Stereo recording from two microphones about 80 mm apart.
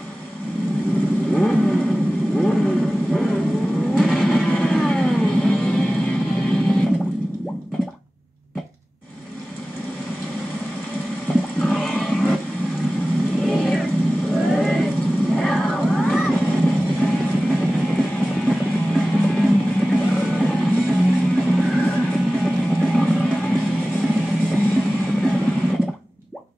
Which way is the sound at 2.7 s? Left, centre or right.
Centre.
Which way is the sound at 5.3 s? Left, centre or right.
Centre.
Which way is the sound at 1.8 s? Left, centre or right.
Centre.